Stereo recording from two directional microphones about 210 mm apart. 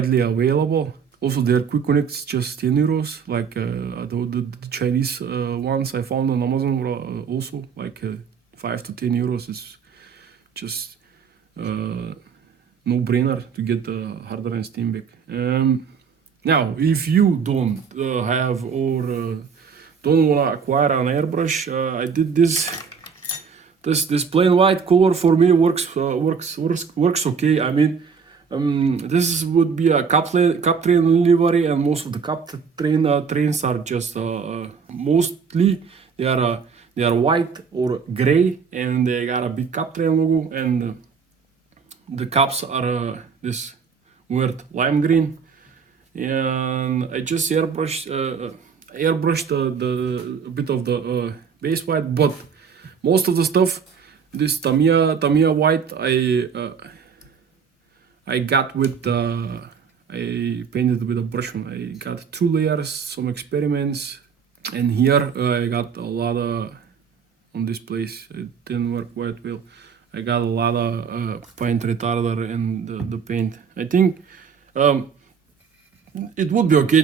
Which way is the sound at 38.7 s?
35° right (ahead or behind).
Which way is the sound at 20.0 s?
45° right (ahead or behind).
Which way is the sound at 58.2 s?
50° right (ahead or behind).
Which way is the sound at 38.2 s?
35° right (ahead or behind).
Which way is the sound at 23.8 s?
30° right (ahead or behind).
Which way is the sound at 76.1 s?
35° right (ahead or behind).